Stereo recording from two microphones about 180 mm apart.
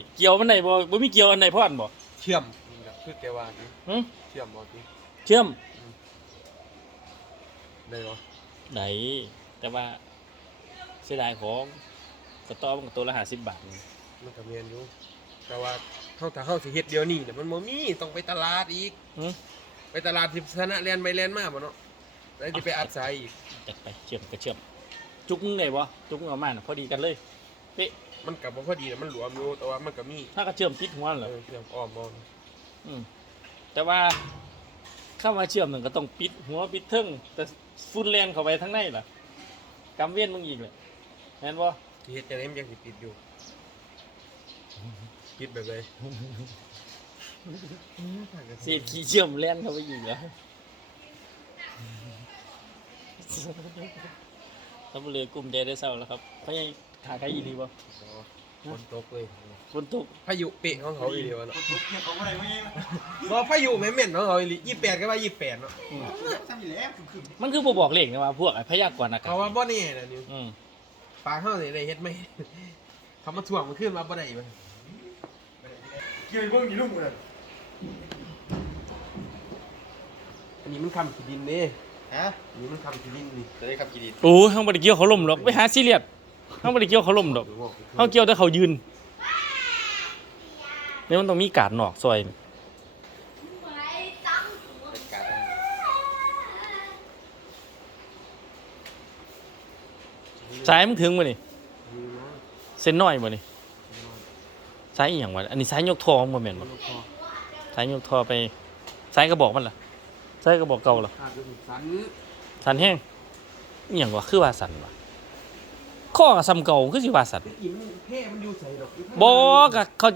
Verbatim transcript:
เกี่ยวมันไหนบ่บ่มีเกี่ยวอันไหนพ่อนบ่เชื่อมคือแกว่าดิหึเชื่อมบ่ดิเชื่อมได้บ่ได้แต่ว่าเสียดายของกระต้อมันตัวละห้าสิบบาทมันก็แม่นอยู่แต่ว่าเฮาถ้าเฮาสิเฮ็ดเดี๋ยวนี้เนี่ยมันบ่มีต้องไปตลาดอีกหึไปตลาดที่ชนะแลนไปแลนมาบ่เนาะแล้วสิไปอัดสายอีกจัดไปเชื่อมก็เชื่อมจุกมึงได้บ่จุกเอามาน่ะพอดีกันเลยเป๊ะมันก็บ่พอดีมันหลวมอยู่แต่ว่ามันก็มีถ้าก็เชื่อมติดหัวเหรอเออเชื่อมอ้อมบ่อืมแต่ว่าเข้ามาเชื่อมนึงก็ต้องปิดหัวปิดเทิงแต่ฝุ่นแล่นเข้าไปทางในล่ะกำเวียนมึงอีกเลยแม่นบ่สิเฮ็ดจังได๋มันยังสิปิดอยู่ปิดแบบใดเศษขี้เชื่อมแล่นเข้าไปอีกเหรอทำเลยกลุ่มใจได้เศร้าแล้วครับเพราะยังขาใครอีดีบ่ฝนตกเลยฝนตกพายุเปะของเขาอีดีวะเนาะเขาอะไรไม่บ่พายุแม่นแม่นของเขาอียี่สิบแปดก็ว่ายี่สิบแปดเนาะมันคือบ่บอกเลขนะว่าพวกพยากรณ์อากาศเขาว่าบ่แน่น่ะนี่อือปากเฮานี่ได้เฮ็ดมั้ยเขามาถ่วงมันขึ้นมาบ่ได้บ่เกี่ยวเบิ่งอีลูกมื้ออันนี้มันคำขี้ดินเด้ฮะนี่มันคำขี้ดินนี่จะได้คำขี้ดินโอ้เฮาบ่ได้เกี่ยวเขาล่มหรอกไปหาซีเรียสเฮาบ่ได้เกี่ยวเขาล่มดอกเฮาเกี่ยวแต่เขายืนนี่มันต้องมีกาดนอกซอยสายมันถึงบ่นี่เส้นน้อยบ่นี่สายอีหยังวะอันนี้สายยกท่อบ่แม่นบ่สายยกท่อไปสายกระบอกมันล่ะสายกระบอกเก่าล่ะสันแห้งอีหยังวะคือว่าสันวะข้อกับซ้ำเก่าคือสิว่าสันบ่ก็เขา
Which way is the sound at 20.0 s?
10° left (ahead or behind).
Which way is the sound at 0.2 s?
20° right (ahead or behind).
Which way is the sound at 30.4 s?
25° right (ahead or behind).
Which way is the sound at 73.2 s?
Centre (ahead or behind).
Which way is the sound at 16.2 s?
15° left (ahead or behind).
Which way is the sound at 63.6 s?
10° left (ahead or behind).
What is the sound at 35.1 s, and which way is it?
A man's voice, 25° right (ahead or behind).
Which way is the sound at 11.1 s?
30° right (ahead or behind).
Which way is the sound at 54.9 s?
30° right (ahead or behind).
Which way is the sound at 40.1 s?
20° right (ahead or behind).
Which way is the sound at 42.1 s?
5° left (ahead or behind).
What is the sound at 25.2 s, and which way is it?
A man's voice, 25° right (ahead or behind).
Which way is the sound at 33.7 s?
25° right (ahead or behind).